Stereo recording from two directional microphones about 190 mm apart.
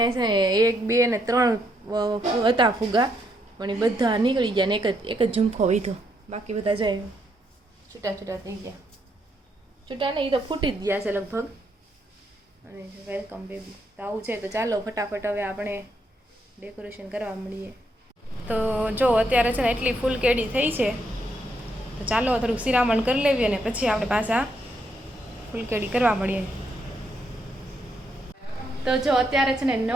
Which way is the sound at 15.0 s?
15° right (ahead or behind).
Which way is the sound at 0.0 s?
25° right (ahead or behind).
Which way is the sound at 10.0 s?
25° right (ahead or behind).